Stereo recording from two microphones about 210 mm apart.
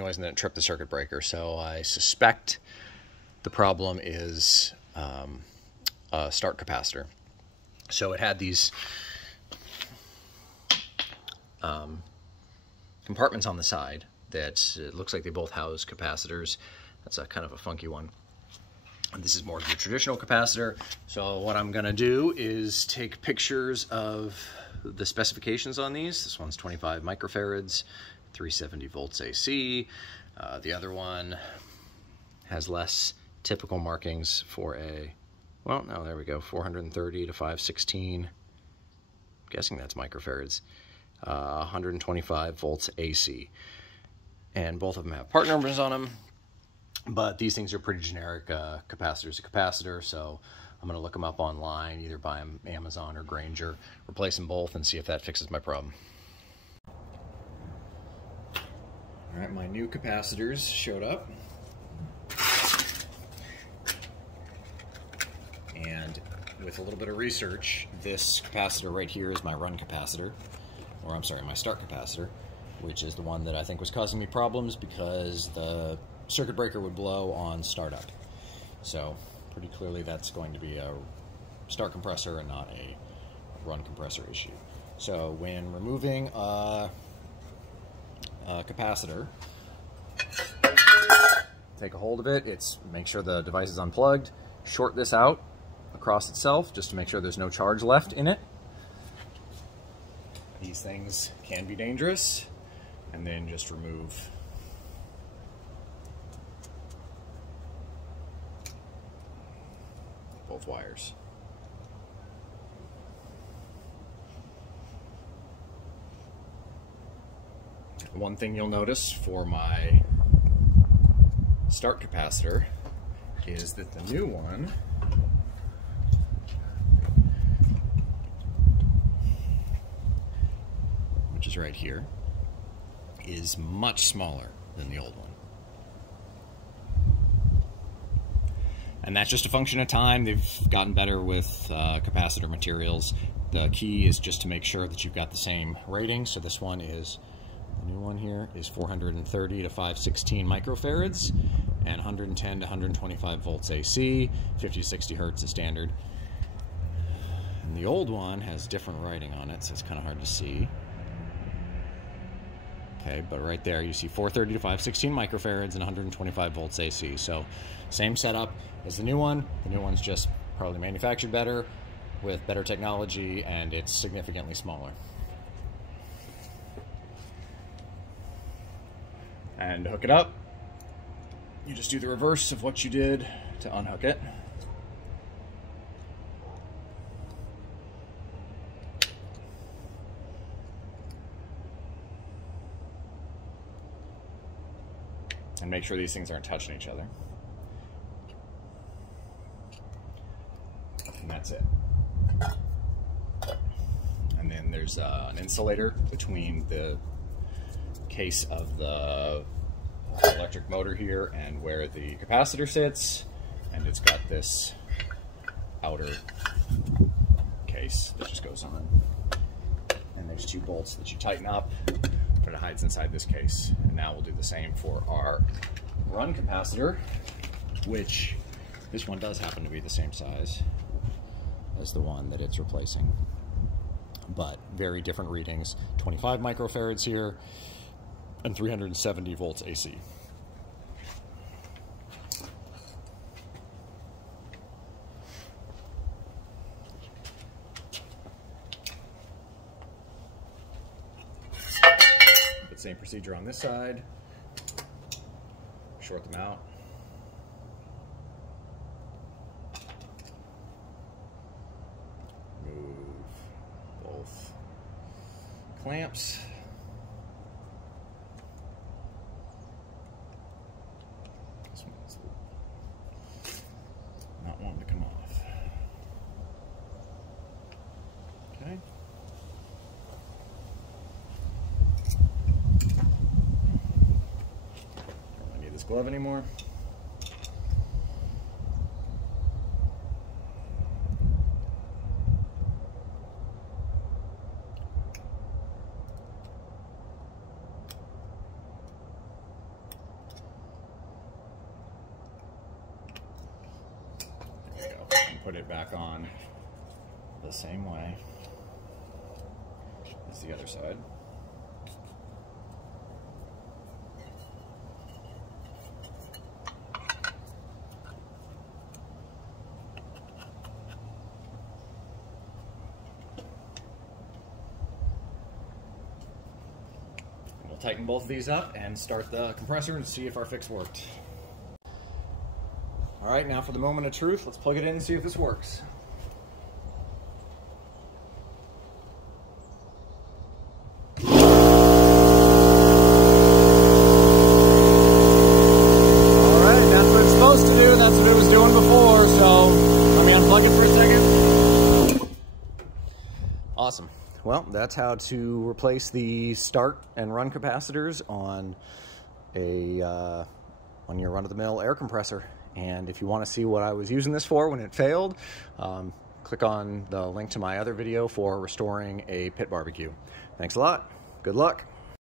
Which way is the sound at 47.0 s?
5° left (ahead or behind).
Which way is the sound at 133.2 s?
40° left (ahead or behind).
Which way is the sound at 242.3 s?
25° left (ahead or behind).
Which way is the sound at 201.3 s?
35° left (ahead or behind).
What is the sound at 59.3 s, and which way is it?
Speech, 45° left (ahead or behind).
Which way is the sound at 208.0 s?
35° left (ahead or behind).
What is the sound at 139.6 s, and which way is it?
Speech, 35° left (ahead or behind).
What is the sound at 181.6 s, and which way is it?
Speech, 35° left (ahead or behind).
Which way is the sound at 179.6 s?
40° left (ahead or behind).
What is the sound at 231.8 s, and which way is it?
Speech, 20° left (ahead or behind).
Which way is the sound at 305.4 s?
40° right (ahead or behind).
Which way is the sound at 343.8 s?
20° right (ahead or behind).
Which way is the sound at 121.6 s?
40° left (ahead or behind).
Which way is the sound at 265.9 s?
45° right (ahead or behind).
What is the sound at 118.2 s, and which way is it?
Speech, 40° left (ahead or behind).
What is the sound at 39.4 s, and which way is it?
A man's voice, 5° right (ahead or behind).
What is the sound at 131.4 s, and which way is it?
Speech, 40° left (ahead or behind).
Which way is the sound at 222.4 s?
50° left (ahead or behind).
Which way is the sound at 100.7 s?
35° left (ahead or behind).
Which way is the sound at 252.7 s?
45° right (ahead or behind).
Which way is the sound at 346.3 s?
15° right (ahead or behind).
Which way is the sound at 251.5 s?
10° right (ahead or behind).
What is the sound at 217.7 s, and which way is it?
Speech, 35° left (ahead or behind).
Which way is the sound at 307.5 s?
35° right (ahead or behind).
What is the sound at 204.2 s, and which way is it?
Speech, 40° left (ahead or behind).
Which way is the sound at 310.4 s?
40° right (ahead or behind).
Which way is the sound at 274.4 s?
45° right (ahead or behind).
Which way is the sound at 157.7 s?
30° left (ahead or behind).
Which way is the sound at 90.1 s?
5° left (ahead or behind).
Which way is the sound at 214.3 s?
35° left (ahead or behind).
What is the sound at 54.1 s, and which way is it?
Speech, 5° right (ahead or behind).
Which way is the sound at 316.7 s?
10° right (ahead or behind).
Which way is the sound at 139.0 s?
35° left (ahead or behind).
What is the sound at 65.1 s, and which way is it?
Speech, 60° left (ahead or behind).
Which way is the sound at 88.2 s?
30° left (ahead or behind).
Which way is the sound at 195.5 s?
35° left (ahead or behind).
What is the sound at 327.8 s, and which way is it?
Speech, 40° right (ahead or behind).